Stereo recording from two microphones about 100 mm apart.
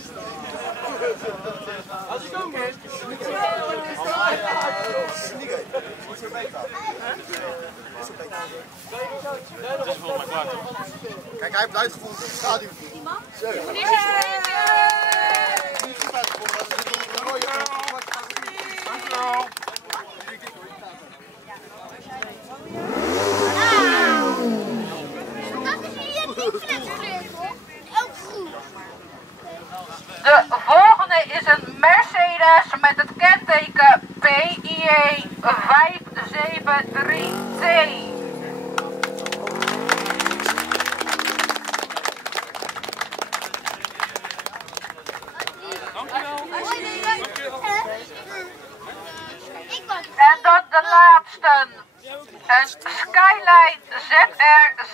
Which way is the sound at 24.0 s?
30° left (ahead or behind).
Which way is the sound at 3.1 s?
15° left (ahead or behind).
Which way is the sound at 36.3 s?
5° left (ahead or behind).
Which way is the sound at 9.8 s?
25° right (ahead or behind).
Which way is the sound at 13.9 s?
30° right (ahead or behind).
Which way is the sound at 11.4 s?
30° right (ahead or behind).